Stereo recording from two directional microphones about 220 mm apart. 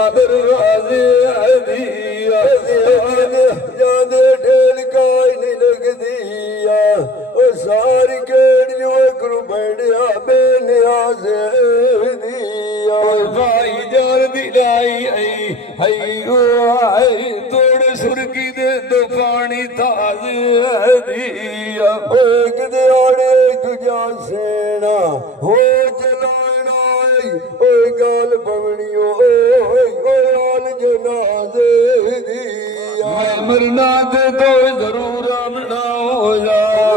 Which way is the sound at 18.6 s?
45° left (ahead or behind).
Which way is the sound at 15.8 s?
20° left (ahead or behind).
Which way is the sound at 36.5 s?
10° right (ahead or behind).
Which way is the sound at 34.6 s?
10° left (ahead or behind).